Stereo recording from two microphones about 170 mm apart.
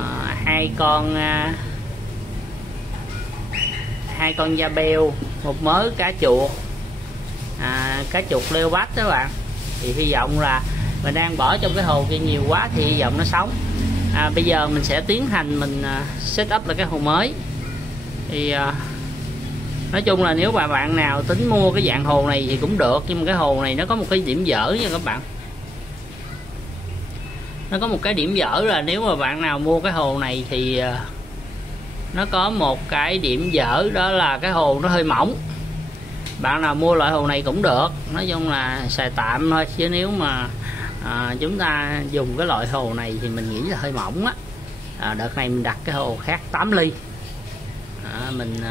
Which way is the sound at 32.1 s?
Centre (ahead or behind).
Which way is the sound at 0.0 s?
15° right (ahead or behind).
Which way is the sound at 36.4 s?
5° right (ahead or behind).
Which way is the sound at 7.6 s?
15° right (ahead or behind).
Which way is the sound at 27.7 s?
10° left (ahead or behind).